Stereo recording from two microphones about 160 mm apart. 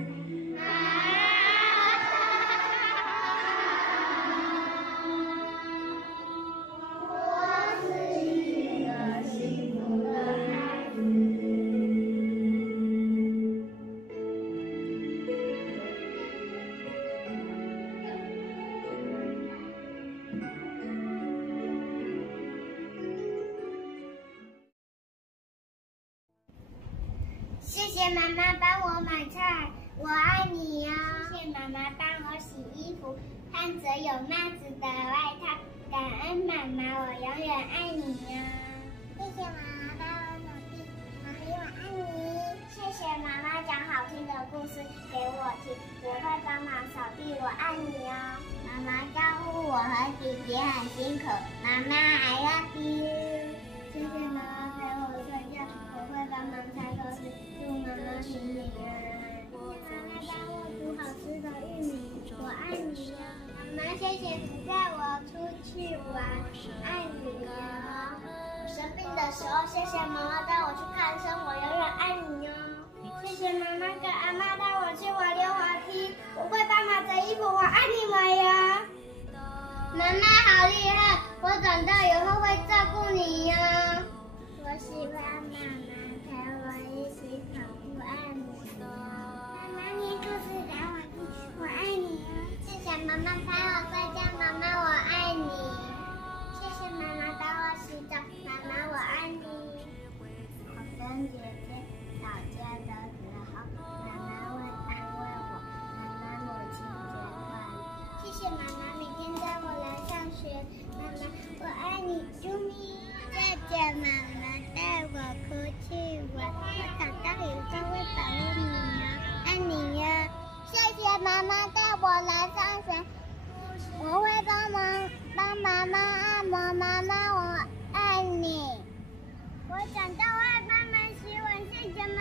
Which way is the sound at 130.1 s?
25° left (ahead or behind).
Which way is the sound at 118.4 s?
80° left.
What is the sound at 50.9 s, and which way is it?
A child's voice, centre (ahead or behind).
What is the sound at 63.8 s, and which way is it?
A child's voice, 20° left (ahead or behind).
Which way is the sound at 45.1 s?
Centre (ahead or behind).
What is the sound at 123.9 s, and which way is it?
Music, centre (ahead or behind).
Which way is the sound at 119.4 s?
30° left (ahead or behind).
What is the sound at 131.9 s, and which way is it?
Vehicle, 25° left (ahead or behind).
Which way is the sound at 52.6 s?
Centre (ahead or behind).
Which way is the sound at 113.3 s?
30° left (ahead or behind).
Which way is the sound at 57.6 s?
Centre (ahead or behind).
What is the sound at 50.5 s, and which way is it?
Speech, 20° left (ahead or behind).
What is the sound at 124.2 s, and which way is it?
Child singing, 20° left (ahead or behind).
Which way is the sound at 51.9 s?
20° left (ahead or behind).